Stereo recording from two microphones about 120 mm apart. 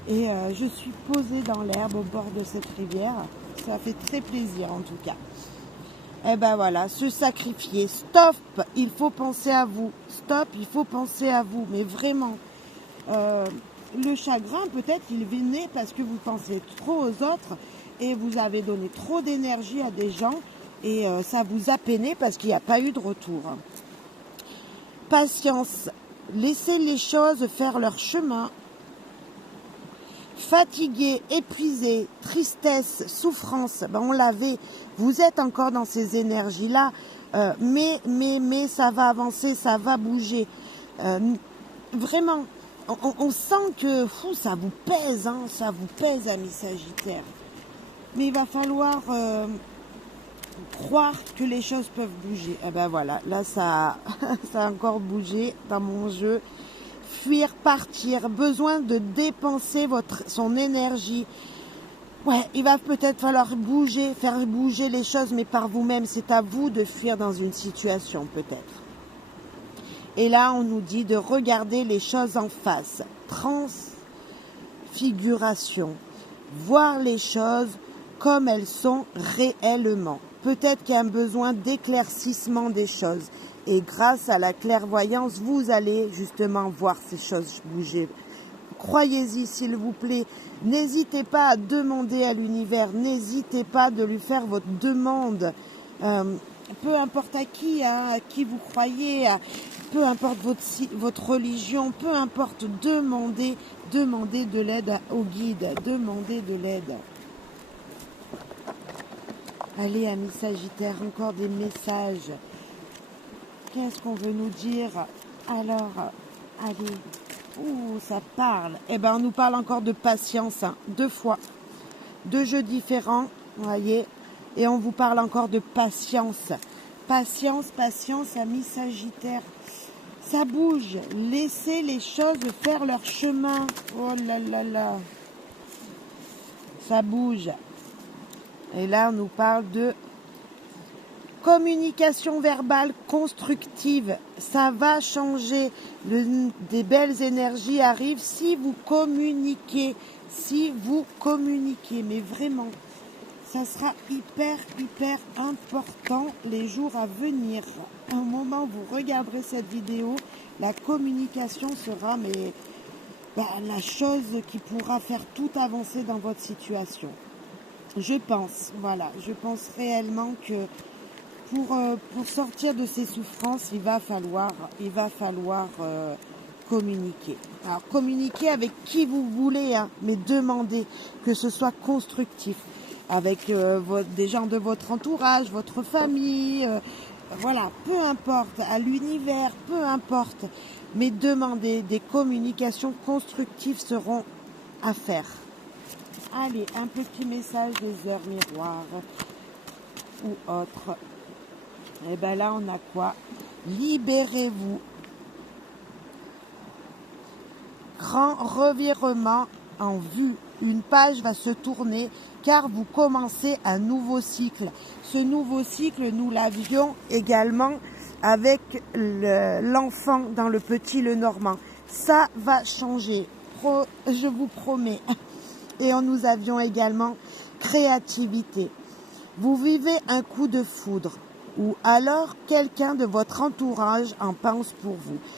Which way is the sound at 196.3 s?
75° right (ahead or behind).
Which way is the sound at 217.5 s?
10° right (ahead or behind).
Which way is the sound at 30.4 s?
45° right (ahead or behind).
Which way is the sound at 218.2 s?
25° right (ahead or behind).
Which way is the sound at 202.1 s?
55° right (ahead or behind).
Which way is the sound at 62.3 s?
40° right (ahead or behind).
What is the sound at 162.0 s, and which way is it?
Speech, 80° right.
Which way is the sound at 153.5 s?
85° right.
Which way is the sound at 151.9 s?
60° right (ahead or behind).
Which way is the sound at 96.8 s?
55° right (ahead or behind).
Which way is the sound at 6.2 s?
45° right (ahead or behind).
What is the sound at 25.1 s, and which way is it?
Speech, 40° right (ahead or behind).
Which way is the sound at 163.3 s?
75° right (ahead or behind).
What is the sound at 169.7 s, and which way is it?
Speech, 90° right.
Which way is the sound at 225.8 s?
35° right (ahead or behind).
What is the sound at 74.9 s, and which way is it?
Speech, 35° right (ahead or behind).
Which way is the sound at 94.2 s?
35° right (ahead or behind).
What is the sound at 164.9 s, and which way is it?
Speech, 80° right.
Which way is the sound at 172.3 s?
60° right (ahead or behind).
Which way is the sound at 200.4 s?
50° right (ahead or behind).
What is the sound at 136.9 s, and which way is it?
Speech, 50° right (ahead or behind).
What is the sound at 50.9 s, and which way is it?
Speech, 65° right (ahead or behind).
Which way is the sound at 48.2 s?
60° right (ahead or behind).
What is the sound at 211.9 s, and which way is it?
Speech, 40° right (ahead or behind).